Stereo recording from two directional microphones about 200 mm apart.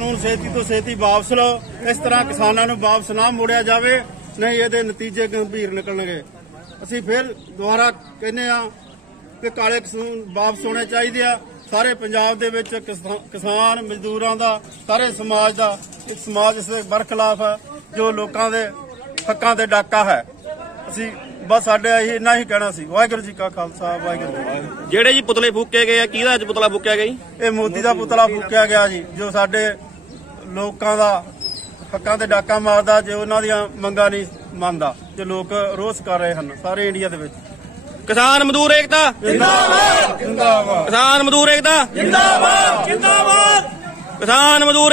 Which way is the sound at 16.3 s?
20° right (ahead or behind).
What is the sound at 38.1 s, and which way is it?
A man's voice, centre (ahead or behind).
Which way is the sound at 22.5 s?
Centre (ahead or behind).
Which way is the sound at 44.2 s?
5° left (ahead or behind).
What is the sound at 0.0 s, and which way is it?
A man's voice, 35° right (ahead or behind).